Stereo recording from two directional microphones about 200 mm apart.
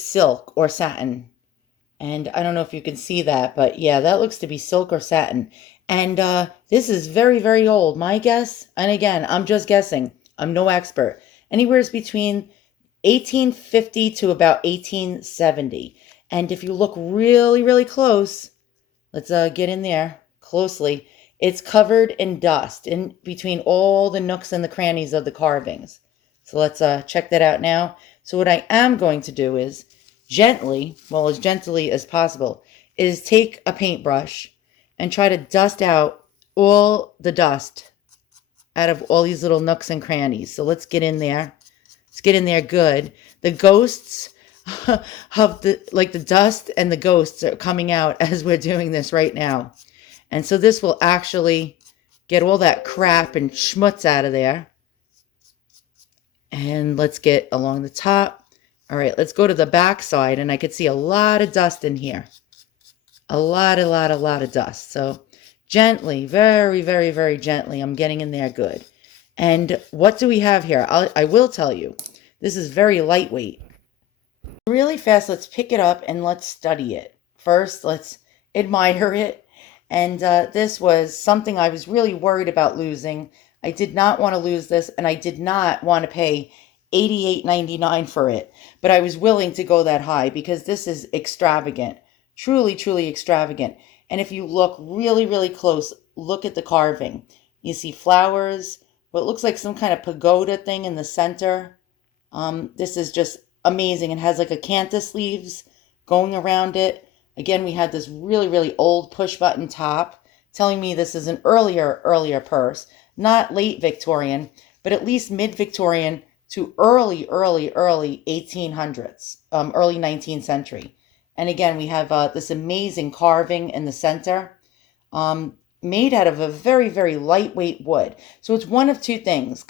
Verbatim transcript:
silk or satin. And I don't know if you can see that, but yeah, that looks to be silk or satin. And uh, this is very, very old. My guess, and again, I'm just guessing. I'm no expert. Anywhere between eighteen fifty to about eighteen seventy. And if you look really, really close, let's uh, get in there closely. It's covered in dust in between all the nooks and the crannies of the carvings. So let's uh, check that out now. So what I am going to do is gently, well, as gently as possible, is take a paintbrush and try to dust out all the dust out of all these little nooks and crannies. So let's get in there. Let's get in there good. The ghosts of the, like the dust and the ghosts are coming out as we're doing this right now. And so this will actually get all that crap and schmutz out of there. And let's get along the top. All right, let's go to the back side, and I could see a lot of dust in here. A lot, a lot, a lot of dust. So gently, very, very, very gently, I'm getting in there good. And what do we have here? I'll, I will tell you, this is very lightweight. Really fast, let's pick it up and let's study it. First, let's admire it. And uh, this was something I was really worried about losing. I did not want to lose this, and I did not want to pay eighty-eight ninety-nine for it. But I was willing to go that high because this is extravagant. Truly, truly extravagant. And if you look really, really close, look at the carving. You see flowers, what looks like some kind of pagoda thing in the center. Um, this is just amazing. It has like acanthus leaves going around it. Again, we had this really, really old push button top telling me this is an earlier, earlier purse. Not late Victorian, but at least mid-Victorian to early, early, early eighteen hundreds, um, early nineteenth century. And again, we have uh, this amazing carving in the center, um, made out of a very, very lightweight wood. So it's one of two things.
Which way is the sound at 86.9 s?
15° left (ahead or behind).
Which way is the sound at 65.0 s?
20° left (ahead or behind).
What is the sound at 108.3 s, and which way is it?
Speech, 10° left (ahead or behind).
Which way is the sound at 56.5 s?
20° left (ahead or behind).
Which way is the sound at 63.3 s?
20° left (ahead or behind).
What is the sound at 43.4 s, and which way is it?
Speech, 20° left (ahead or behind).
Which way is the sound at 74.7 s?
15° left (ahead or behind).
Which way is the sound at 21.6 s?
5° left (ahead or behind).